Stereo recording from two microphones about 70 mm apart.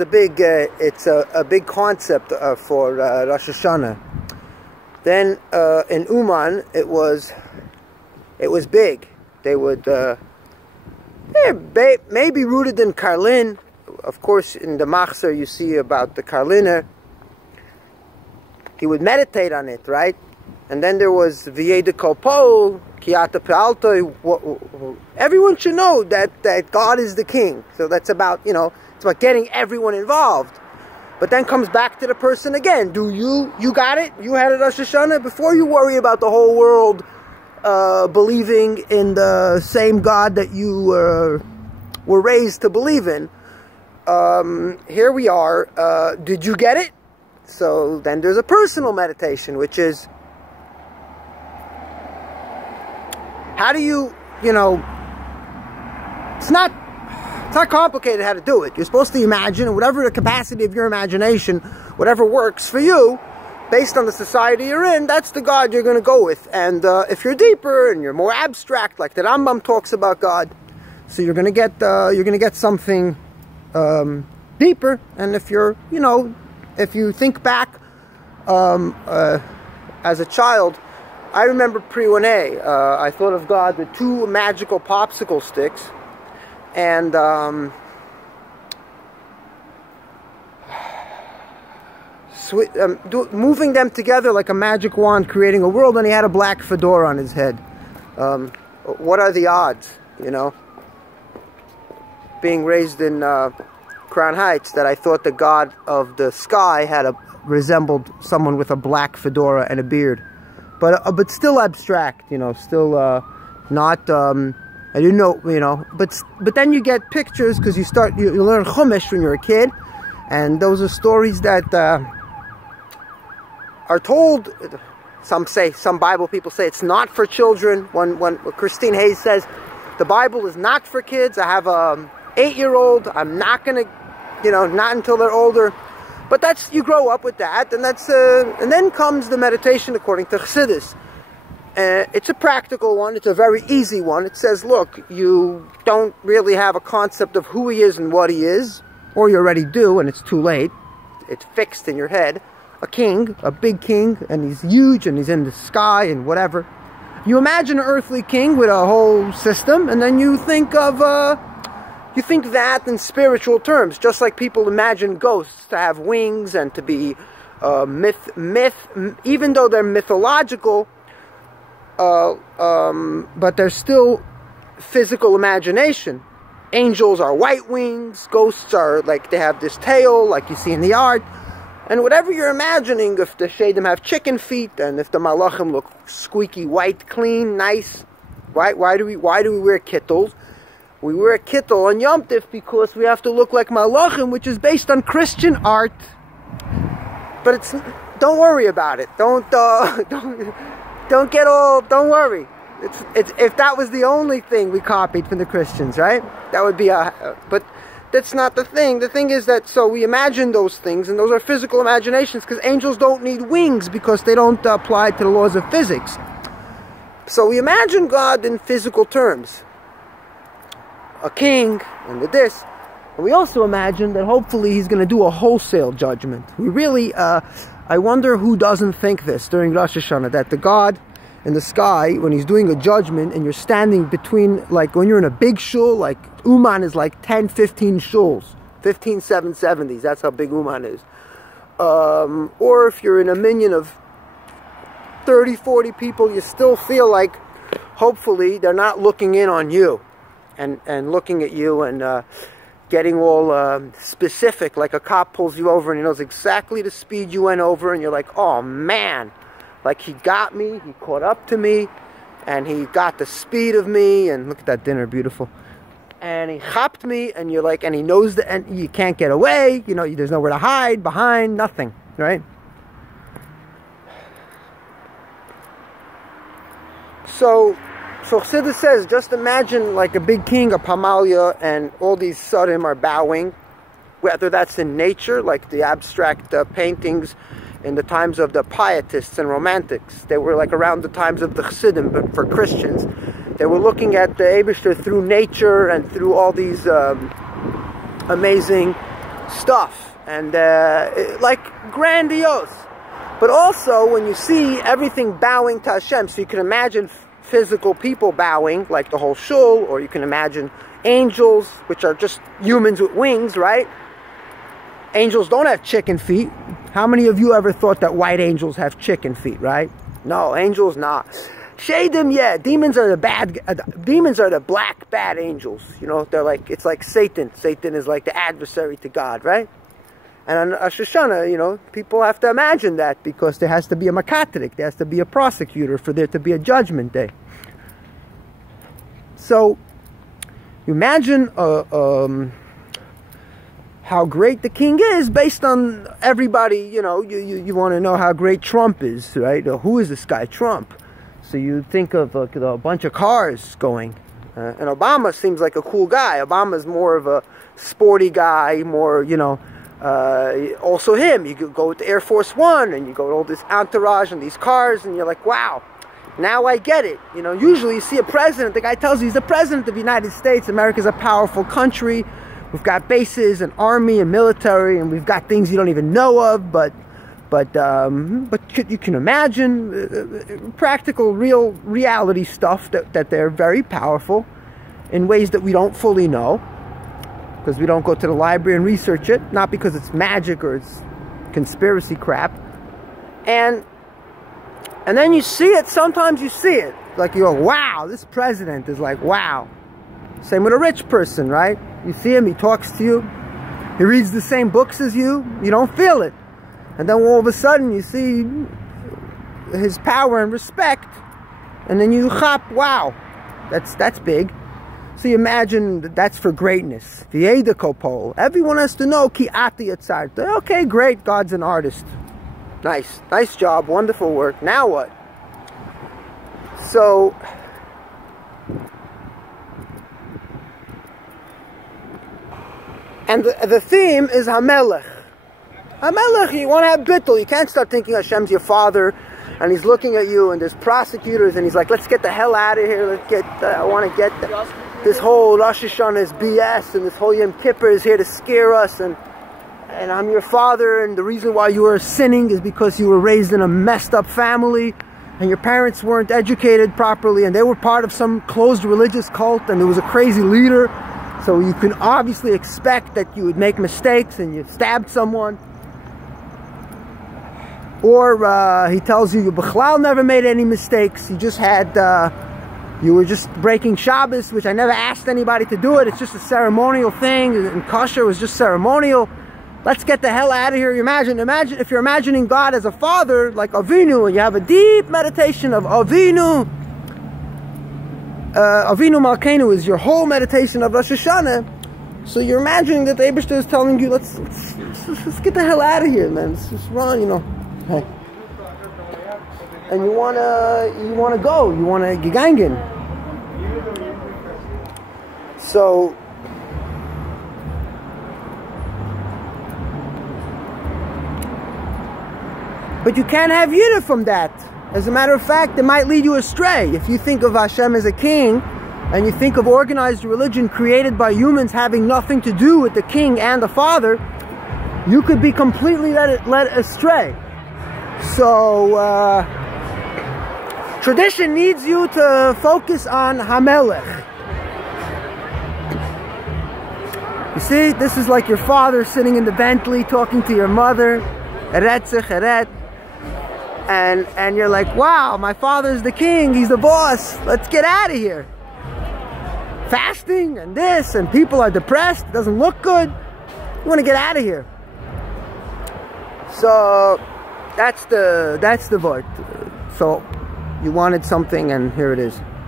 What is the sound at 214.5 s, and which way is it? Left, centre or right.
Speech, left.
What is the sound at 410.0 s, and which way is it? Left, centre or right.
Speech, left.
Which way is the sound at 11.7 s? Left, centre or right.
Left.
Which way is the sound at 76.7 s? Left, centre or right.
Left.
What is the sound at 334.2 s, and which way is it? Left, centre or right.
Speech, left.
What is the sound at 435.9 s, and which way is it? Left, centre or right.
A man's voice, left.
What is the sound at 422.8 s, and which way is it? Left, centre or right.
Speech, centre.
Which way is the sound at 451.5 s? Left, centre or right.
Centre.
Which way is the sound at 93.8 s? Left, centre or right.
Left.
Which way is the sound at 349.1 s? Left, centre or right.
Left.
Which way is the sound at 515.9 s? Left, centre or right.
Left.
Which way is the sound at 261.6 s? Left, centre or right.
Centre.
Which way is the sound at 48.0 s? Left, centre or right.
Left.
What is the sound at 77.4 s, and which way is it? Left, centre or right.
A man's voice, left.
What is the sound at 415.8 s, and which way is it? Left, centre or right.
Speech, left.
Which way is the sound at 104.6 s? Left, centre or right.
Left.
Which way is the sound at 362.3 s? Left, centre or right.
Centre.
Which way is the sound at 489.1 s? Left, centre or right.
Left.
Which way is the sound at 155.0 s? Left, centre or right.
Left.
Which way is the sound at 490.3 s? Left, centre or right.
Left.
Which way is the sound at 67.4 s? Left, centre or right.
Left.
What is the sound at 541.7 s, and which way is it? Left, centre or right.
Speech, centre.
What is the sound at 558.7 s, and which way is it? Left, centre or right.
Speech, left.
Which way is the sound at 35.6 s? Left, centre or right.
Left.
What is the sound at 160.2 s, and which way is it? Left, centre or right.
Speech, left.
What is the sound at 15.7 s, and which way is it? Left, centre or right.
Speech, left.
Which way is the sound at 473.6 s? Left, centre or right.
Left.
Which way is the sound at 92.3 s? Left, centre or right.
Left.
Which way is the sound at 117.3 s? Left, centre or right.
Left.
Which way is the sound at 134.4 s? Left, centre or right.
Left.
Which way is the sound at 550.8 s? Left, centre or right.
Left.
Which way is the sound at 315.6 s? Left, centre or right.
Centre.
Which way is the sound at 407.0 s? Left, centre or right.
Left.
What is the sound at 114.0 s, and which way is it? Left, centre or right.
Speech, left.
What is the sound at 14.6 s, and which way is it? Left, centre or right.
Speech, left.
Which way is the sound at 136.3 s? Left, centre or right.
Left.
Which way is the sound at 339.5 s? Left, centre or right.
Left.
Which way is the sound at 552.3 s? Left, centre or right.
Left.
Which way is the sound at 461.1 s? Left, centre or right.
Centre.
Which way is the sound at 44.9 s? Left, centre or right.
Left.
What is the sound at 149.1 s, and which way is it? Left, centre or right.
Speech, left.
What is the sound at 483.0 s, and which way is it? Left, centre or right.
Speech, centre.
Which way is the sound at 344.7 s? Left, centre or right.
Left.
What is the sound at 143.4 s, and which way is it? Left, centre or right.
Speech, left.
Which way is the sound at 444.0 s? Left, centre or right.
Left.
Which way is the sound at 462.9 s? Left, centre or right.
Left.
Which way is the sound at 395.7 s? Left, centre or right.
Left.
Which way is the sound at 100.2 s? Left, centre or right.
Left.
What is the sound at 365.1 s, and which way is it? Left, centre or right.
Speech, left.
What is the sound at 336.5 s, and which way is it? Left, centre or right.
Speech, left.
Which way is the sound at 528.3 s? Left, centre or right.
Left.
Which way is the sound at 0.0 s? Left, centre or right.
Left.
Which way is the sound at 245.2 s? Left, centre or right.
Centre.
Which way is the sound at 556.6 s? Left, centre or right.
Left.